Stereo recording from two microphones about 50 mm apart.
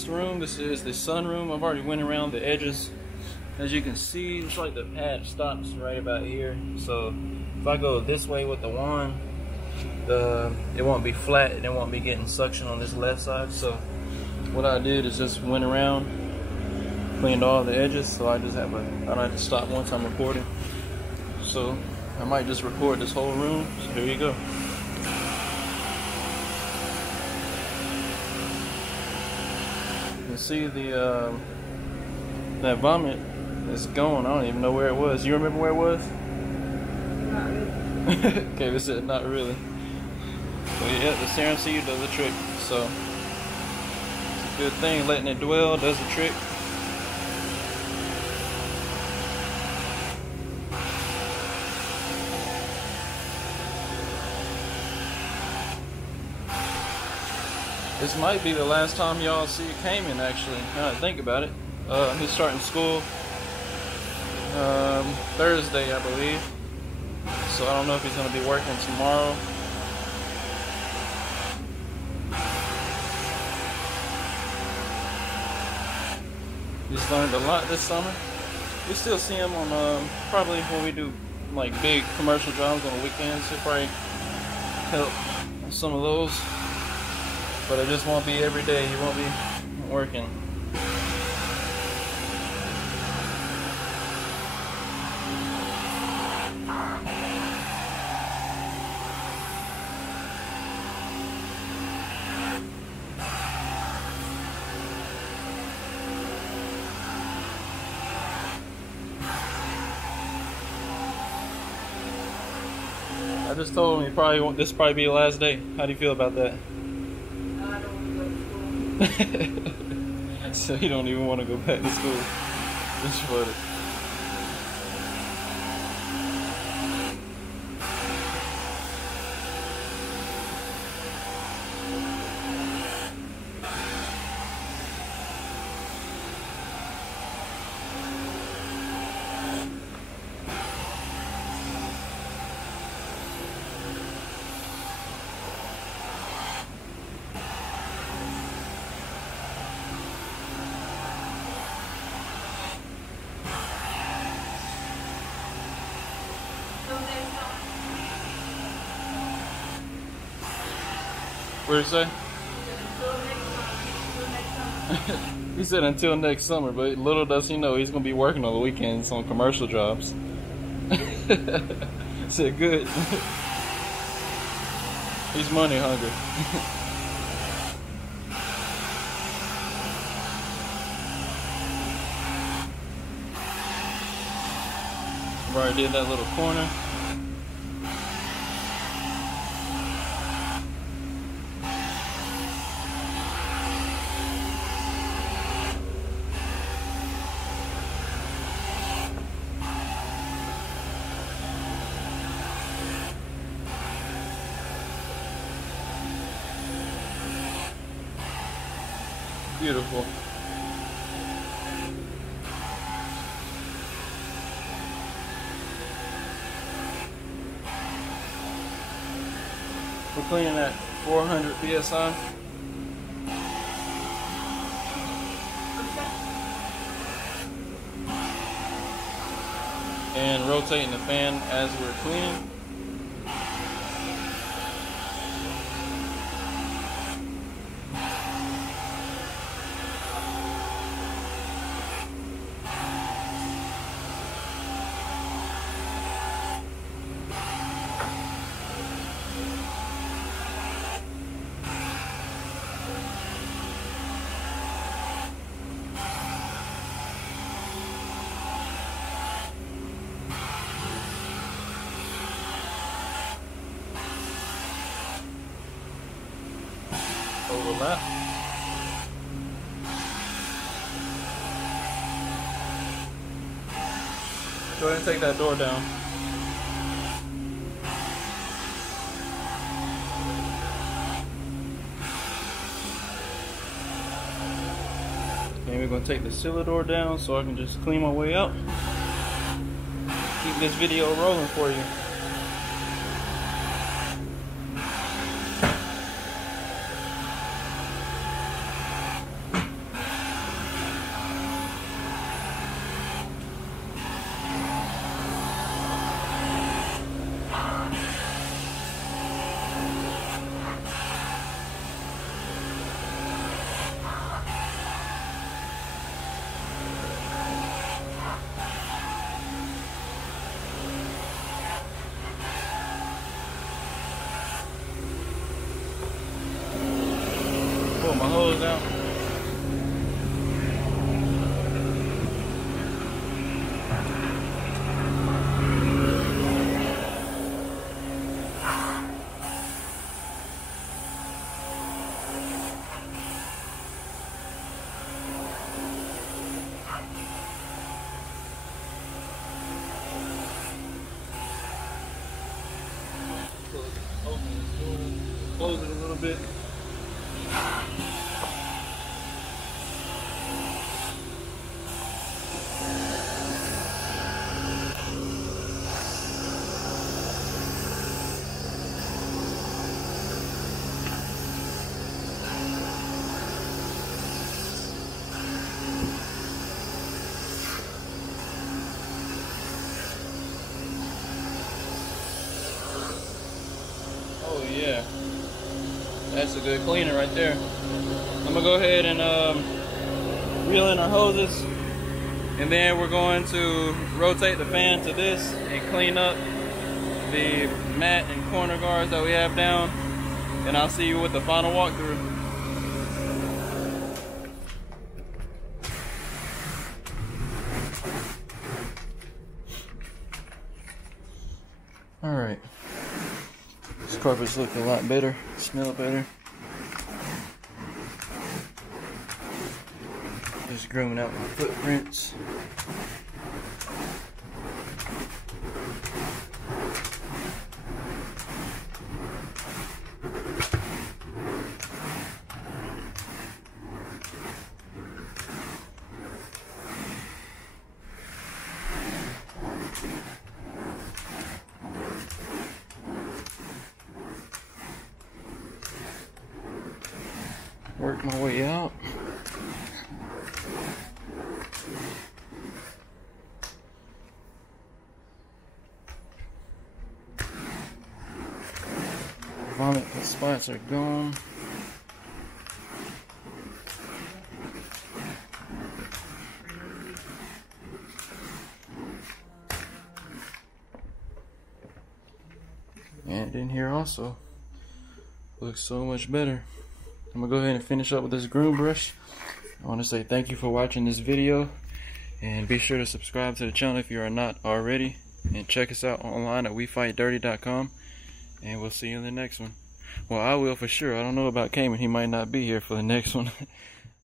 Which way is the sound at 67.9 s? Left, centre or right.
Centre.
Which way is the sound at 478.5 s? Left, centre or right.
Left.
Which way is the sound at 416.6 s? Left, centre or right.
Right.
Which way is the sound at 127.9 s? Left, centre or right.
Centre.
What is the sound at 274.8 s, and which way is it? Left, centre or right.
Speech, centre.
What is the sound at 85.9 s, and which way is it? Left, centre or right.
Speech, centre.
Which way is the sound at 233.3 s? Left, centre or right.
Centre.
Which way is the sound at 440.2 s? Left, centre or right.
Centre.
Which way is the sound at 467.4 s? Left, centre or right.
Centre.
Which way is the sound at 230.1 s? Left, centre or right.
Centre.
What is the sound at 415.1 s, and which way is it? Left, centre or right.
Speech, left.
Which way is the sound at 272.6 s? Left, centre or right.
Centre.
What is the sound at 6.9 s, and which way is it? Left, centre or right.
Speech, left.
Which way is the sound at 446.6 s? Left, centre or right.
Right.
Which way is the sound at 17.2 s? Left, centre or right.
Left.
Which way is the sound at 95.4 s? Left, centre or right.
Centre.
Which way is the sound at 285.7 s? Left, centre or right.
Left.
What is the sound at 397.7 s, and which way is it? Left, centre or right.
Speech, centre.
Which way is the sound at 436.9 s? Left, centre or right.
Right.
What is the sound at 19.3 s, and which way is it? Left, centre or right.
Speech, left.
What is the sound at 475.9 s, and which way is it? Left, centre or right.
Speech, left.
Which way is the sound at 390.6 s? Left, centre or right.
Left.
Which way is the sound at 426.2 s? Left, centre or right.
Centre.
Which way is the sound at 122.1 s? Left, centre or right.
Centre.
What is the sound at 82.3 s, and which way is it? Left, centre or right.
Speech, left.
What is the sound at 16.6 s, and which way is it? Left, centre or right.
Vehicle, centre.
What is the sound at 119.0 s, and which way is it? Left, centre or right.
Speech, left.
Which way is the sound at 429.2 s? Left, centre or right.
Right.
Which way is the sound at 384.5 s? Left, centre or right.
Centre.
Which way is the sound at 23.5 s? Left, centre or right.
Centre.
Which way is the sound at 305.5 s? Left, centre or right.
Centre.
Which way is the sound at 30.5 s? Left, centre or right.
Left.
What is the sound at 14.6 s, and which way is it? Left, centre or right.
Speech, left.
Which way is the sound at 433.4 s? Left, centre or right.
Right.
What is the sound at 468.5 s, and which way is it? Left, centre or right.
Vehicle, centre.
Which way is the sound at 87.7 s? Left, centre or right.
Centre.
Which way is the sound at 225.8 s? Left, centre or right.
Centre.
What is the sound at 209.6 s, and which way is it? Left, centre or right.
Speech, centre.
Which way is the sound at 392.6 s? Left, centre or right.
Centre.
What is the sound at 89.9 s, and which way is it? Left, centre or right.
Speech, left.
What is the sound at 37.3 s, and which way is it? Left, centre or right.
Vehicle, centre.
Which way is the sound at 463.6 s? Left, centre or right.
Right.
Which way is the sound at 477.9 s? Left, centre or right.
Left.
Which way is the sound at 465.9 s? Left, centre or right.
Right.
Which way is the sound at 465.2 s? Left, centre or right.
Centre.